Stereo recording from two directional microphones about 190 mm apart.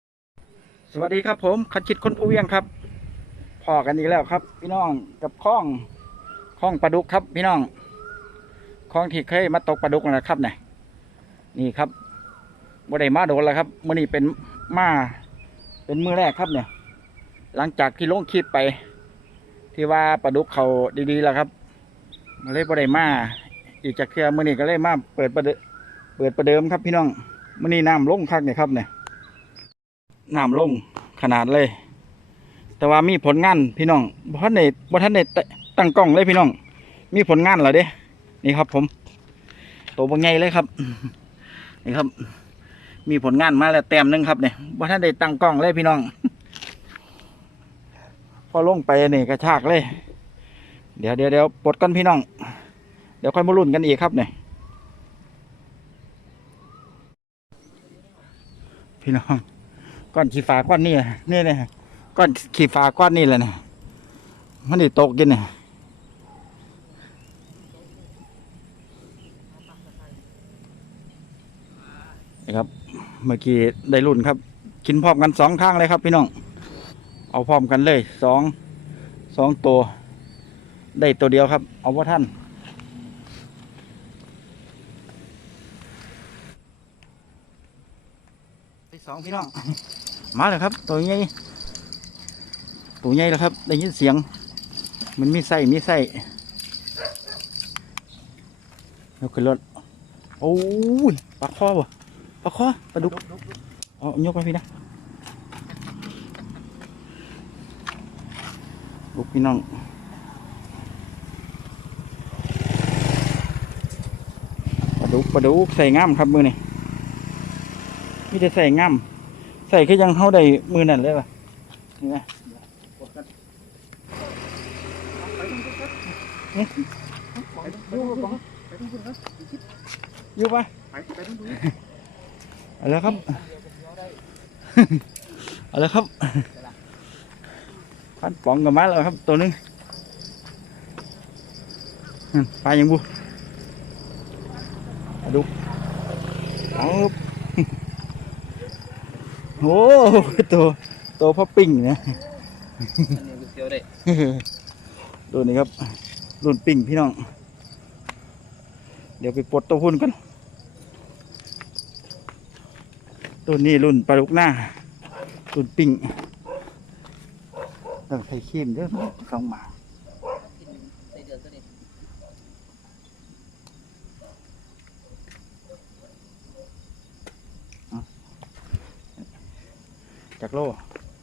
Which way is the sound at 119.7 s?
40° left (ahead or behind).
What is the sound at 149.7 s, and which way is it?
Speech, 40° left (ahead or behind).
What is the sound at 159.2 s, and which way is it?
Speech, 10° left (ahead or behind).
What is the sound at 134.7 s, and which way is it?
Speech, 40° left (ahead or behind).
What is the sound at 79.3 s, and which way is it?
Speech, 25° left (ahead or behind).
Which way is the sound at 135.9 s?
35° left (ahead or behind).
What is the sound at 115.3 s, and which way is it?
Vehicle, 50° left (ahead or behind).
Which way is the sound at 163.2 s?
45° left (ahead or behind).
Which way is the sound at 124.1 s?
45° left (ahead or behind).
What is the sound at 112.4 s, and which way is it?
Vehicle, 40° left (ahead or behind).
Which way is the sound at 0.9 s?
10° left (ahead or behind).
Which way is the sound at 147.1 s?
65° right (ahead or behind).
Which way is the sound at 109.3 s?
10° left (ahead or behind).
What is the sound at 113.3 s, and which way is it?
Vehicle, 55° left (ahead or behind).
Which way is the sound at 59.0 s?
50° left (ahead or behind).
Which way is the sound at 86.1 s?
55° left (ahead or behind).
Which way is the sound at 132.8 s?
65° left (ahead or behind).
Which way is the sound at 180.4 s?
Centre (ahead or behind).